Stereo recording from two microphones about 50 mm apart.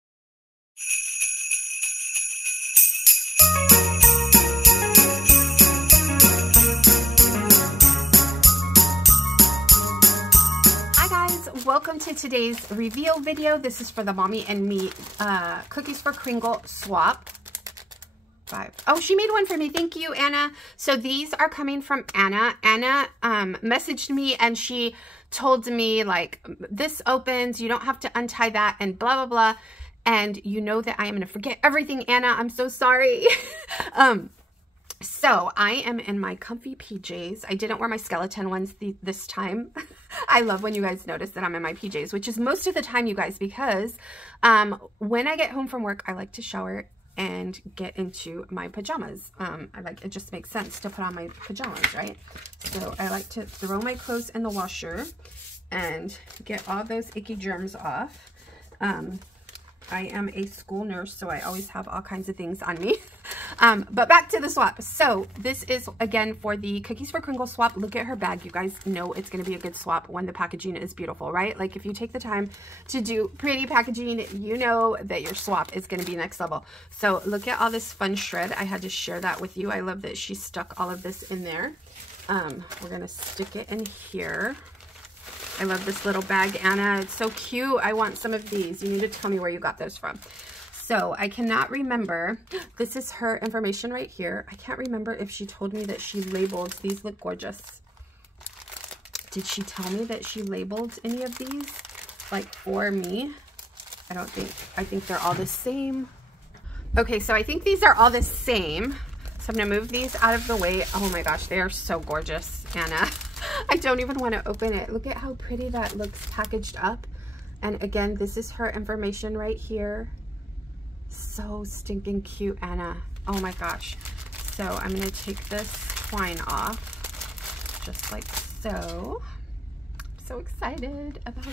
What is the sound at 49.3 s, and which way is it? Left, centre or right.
A woman's voice, centre.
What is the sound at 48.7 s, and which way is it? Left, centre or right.
Speech, right.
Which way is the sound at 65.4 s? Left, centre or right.
Right.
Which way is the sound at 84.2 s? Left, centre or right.
Right.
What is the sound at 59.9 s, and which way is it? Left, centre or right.
Speech, right.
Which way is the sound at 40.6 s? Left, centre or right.
Right.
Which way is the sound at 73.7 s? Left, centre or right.
Right.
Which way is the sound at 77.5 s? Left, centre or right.
Centre.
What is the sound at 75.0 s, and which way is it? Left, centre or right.
A woman's voice, right.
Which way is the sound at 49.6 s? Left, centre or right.
Centre.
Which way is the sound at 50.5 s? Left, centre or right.
Right.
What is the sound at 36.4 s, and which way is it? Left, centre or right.
A woman's voice, right.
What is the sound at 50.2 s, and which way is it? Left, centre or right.
Speech, right.